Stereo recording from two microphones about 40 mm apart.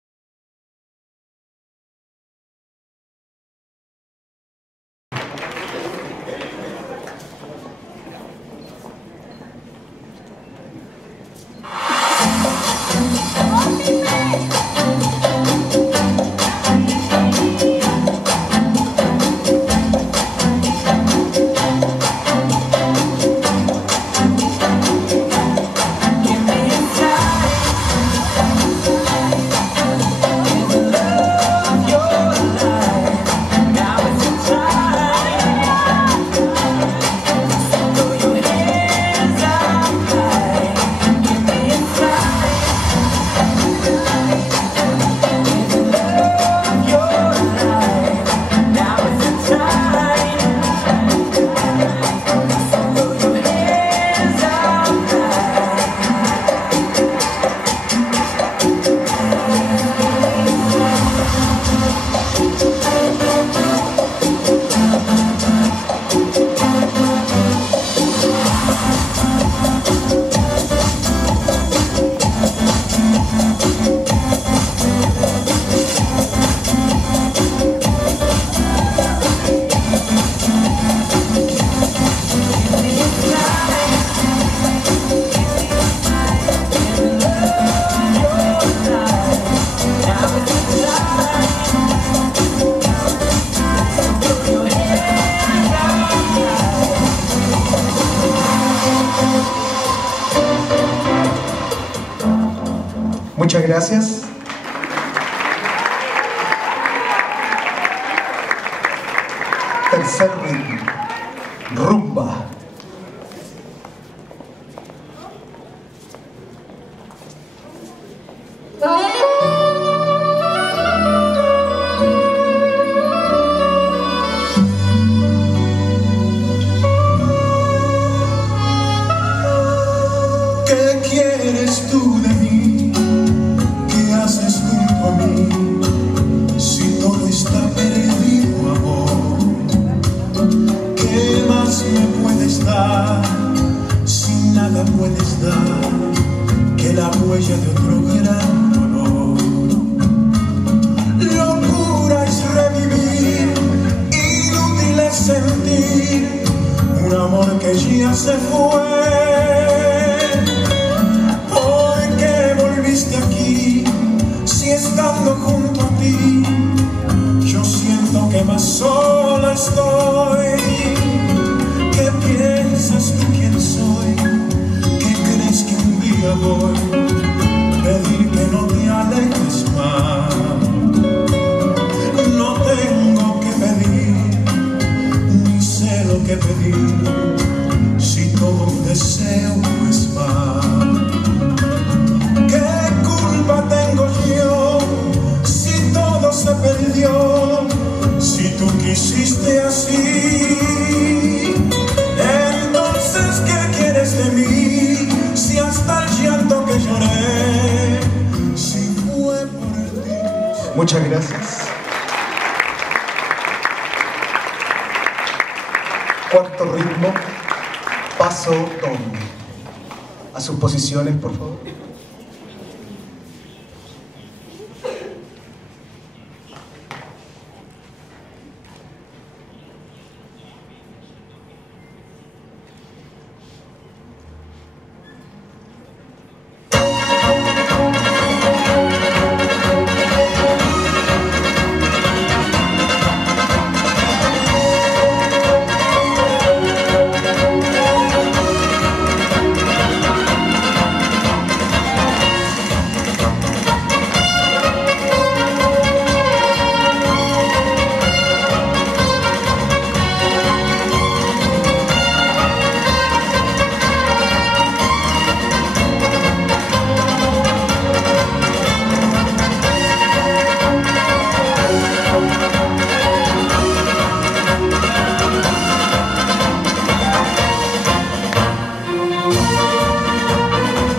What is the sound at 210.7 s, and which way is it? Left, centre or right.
A man's voice, centre.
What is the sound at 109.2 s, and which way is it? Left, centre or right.
Applause, right.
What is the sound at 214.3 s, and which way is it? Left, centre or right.
Applause, right.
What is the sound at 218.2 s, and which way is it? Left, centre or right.
A woman's voice, centre.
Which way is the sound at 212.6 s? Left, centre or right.
Right.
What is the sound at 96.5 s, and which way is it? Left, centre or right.
Music, centre.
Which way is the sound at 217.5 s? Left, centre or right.
Centre.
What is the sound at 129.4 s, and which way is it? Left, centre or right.
Music, centre.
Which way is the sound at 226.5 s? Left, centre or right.
Centre.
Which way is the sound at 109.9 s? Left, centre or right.
Centre.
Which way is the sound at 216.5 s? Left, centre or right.
Centre.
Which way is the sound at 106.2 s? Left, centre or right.
Centre.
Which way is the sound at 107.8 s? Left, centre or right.
Right.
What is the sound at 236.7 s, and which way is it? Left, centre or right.
Music, centre.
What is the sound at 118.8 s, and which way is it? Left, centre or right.
Music, centre.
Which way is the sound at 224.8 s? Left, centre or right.
Centre.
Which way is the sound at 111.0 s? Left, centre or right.
Centre.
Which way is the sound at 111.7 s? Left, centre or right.
Centre.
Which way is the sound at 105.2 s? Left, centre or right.
Right.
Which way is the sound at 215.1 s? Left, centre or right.
Right.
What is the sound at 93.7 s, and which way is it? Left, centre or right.
Music, centre.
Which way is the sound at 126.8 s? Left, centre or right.
Centre.